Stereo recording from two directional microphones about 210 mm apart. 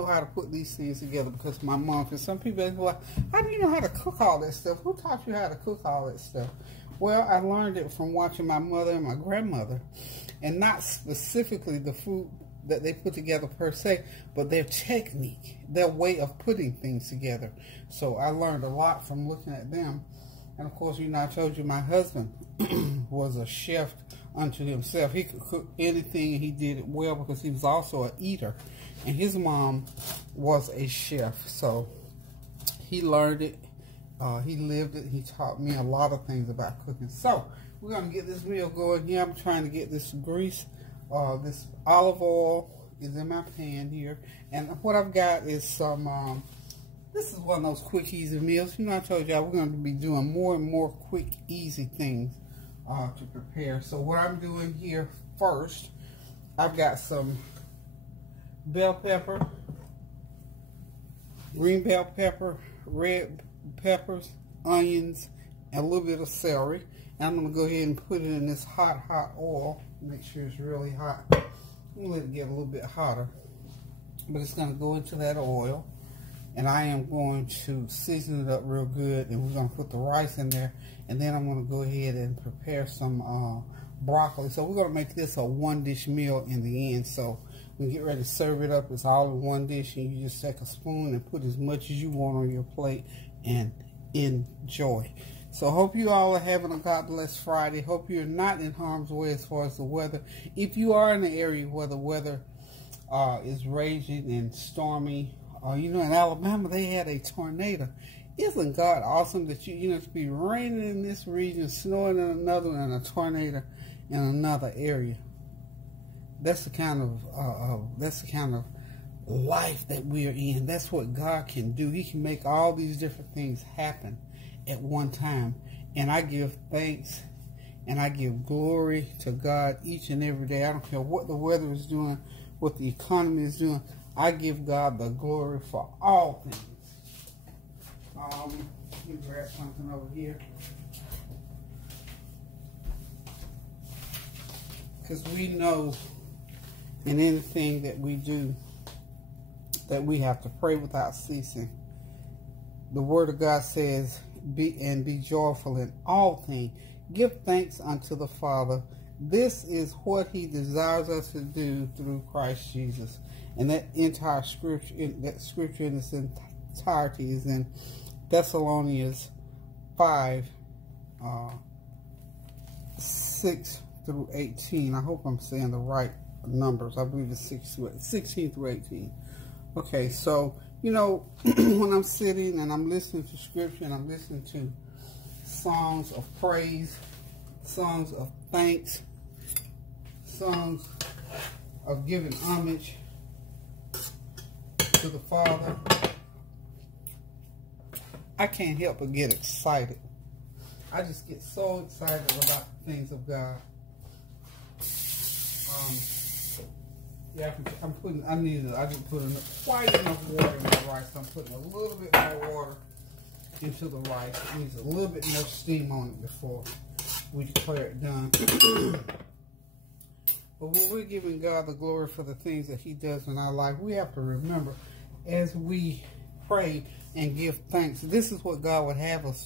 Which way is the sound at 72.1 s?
35° right (ahead or behind).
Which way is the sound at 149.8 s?
20° right (ahead or behind).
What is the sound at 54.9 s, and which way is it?
Speech, 50° right (ahead or behind).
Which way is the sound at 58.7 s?
30° right (ahead or behind).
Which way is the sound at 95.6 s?
25° right (ahead or behind).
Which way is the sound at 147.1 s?
15° right (ahead or behind).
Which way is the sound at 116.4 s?
30° right (ahead or behind).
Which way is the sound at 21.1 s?
40° right (ahead or behind).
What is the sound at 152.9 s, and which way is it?
Speech, 20° right (ahead or behind).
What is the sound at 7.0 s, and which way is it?
A woman's voice, 45° right (ahead or behind).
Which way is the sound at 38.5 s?
45° right (ahead or behind).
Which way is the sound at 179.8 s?
10° right (ahead or behind).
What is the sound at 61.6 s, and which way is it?
A woman's voice, 40° right (ahead or behind).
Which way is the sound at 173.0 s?
15° right (ahead or behind).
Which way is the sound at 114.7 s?
30° right (ahead or behind).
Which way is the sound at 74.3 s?
50° right (ahead or behind).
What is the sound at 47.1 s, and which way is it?
A woman's voice, 45° right (ahead or behind).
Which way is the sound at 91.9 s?
30° right (ahead or behind).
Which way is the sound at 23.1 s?
40° right (ahead or behind).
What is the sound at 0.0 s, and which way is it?
A woman's voice, 40° right (ahead or behind).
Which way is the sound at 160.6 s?
15° right (ahead or behind).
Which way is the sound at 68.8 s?
45° right (ahead or behind).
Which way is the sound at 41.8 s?
40° right (ahead or behind).